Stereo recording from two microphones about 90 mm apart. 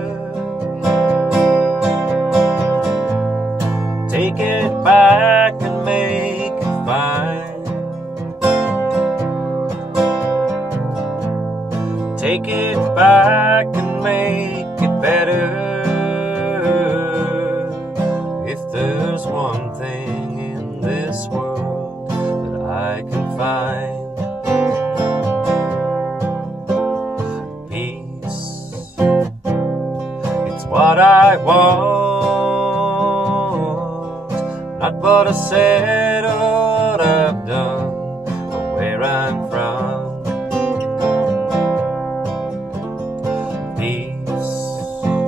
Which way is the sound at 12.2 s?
15° right (ahead or behind).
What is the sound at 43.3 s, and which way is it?
Music, 20° right (ahead or behind).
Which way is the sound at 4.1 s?
15° right (ahead or behind).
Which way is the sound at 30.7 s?
15° right (ahead or behind).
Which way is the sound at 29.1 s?
25° right (ahead or behind).